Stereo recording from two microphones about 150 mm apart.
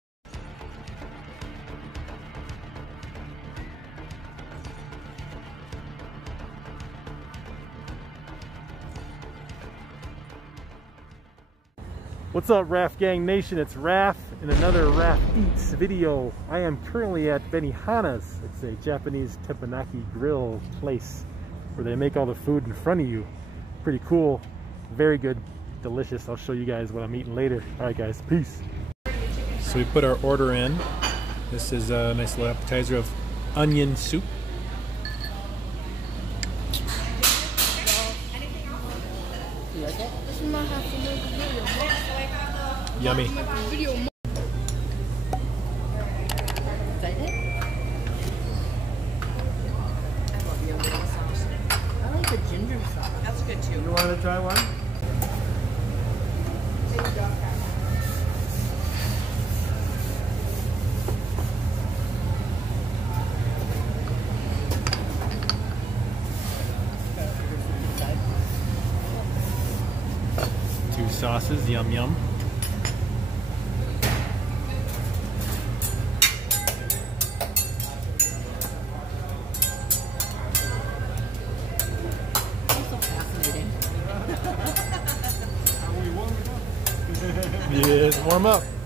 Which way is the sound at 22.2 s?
10° right (ahead or behind).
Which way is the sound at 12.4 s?
Centre (ahead or behind).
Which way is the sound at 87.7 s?
35° right (ahead or behind).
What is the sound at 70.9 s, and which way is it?
Speech, 10° right (ahead or behind).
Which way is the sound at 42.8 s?
5° left (ahead or behind).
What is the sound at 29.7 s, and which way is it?
Speech, 15° left (ahead or behind).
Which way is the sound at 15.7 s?
15° right (ahead or behind).